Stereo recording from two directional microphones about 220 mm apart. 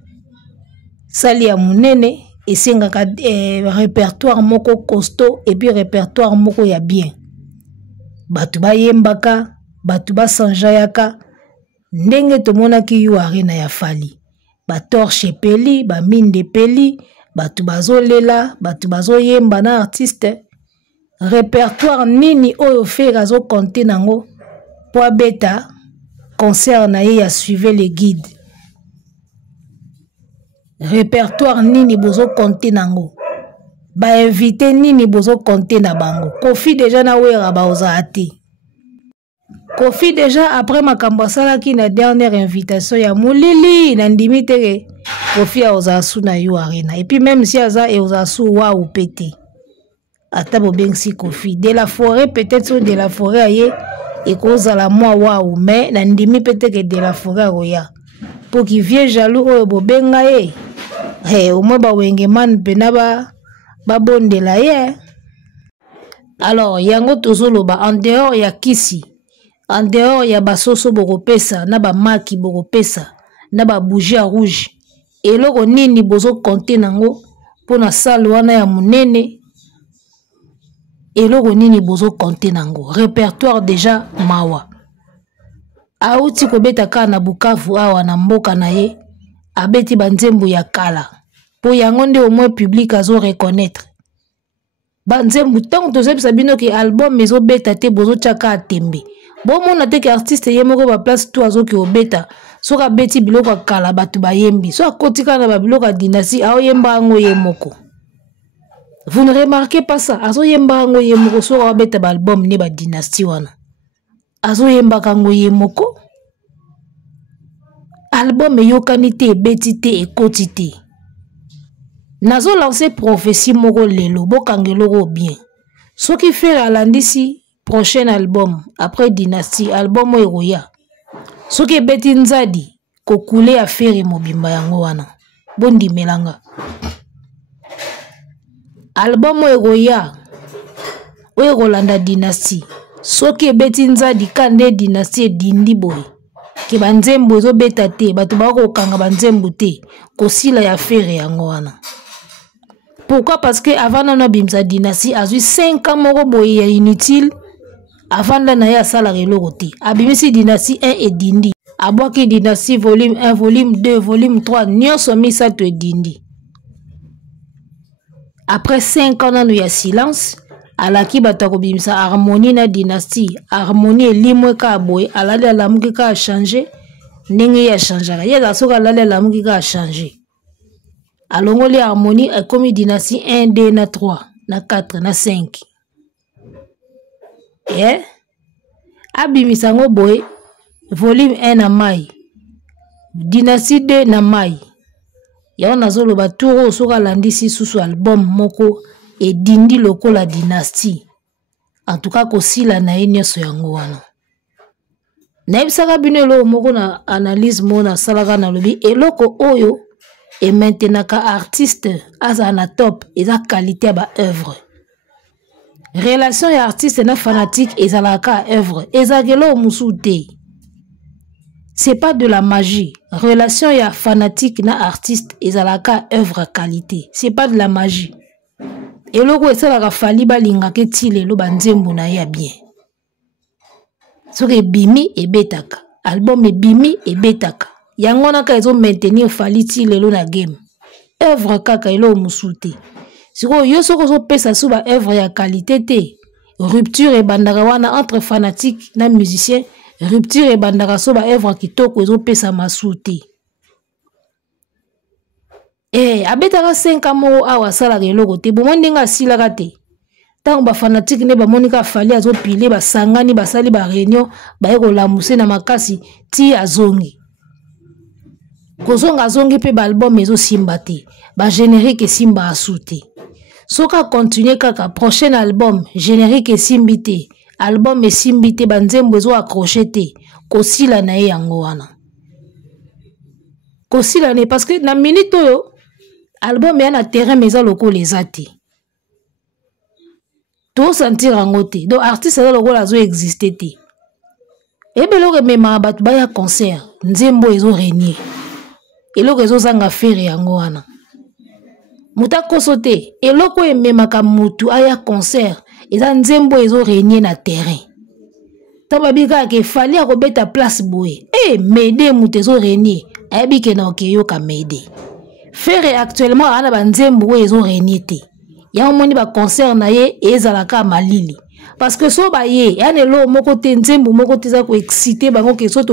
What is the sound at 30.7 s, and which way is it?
Speech, 35° right (ahead or behind).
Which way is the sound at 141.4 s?
45° right (ahead or behind).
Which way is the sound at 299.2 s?
45° right (ahead or behind).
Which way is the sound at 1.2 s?
45° right (ahead or behind).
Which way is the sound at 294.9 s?
45° right (ahead or behind).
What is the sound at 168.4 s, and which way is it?
Speech, 40° right (ahead or behind).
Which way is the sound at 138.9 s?
40° right (ahead or behind).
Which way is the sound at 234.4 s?
45° right (ahead or behind).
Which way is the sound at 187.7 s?
40° right (ahead or behind).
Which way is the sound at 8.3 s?
45° right (ahead or behind).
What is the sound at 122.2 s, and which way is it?
A woman's voice, 45° right (ahead or behind).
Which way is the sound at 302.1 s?
45° right (ahead or behind).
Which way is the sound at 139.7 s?
40° right (ahead or behind).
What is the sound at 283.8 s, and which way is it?
Speech, 45° right (ahead or behind).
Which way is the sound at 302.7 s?
45° right (ahead or behind).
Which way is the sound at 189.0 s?
40° right (ahead or behind).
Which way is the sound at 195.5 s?
40° right (ahead or behind).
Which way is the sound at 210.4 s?
40° right (ahead or behind).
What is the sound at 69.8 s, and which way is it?
Speech, 40° right (ahead or behind).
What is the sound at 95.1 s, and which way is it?
Speech, 45° right (ahead or behind).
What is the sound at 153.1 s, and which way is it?
Speech, 45° right (ahead or behind).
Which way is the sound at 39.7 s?
45° right (ahead or behind).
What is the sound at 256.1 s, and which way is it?
Speech, 40° right (ahead or behind).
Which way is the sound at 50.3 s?
45° right (ahead or behind).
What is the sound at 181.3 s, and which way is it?
Speech, 35° right (ahead or behind).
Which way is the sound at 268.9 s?
35° right (ahead or behind).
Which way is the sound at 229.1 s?
45° right (ahead or behind).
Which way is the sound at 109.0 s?
45° right (ahead or behind).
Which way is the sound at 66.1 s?
35° right (ahead or behind).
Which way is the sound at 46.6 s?
45° right (ahead or behind).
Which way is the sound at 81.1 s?
50° right (ahead or behind).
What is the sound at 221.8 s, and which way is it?
A woman's voice, 45° right (ahead or behind).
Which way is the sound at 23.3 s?
45° right (ahead or behind).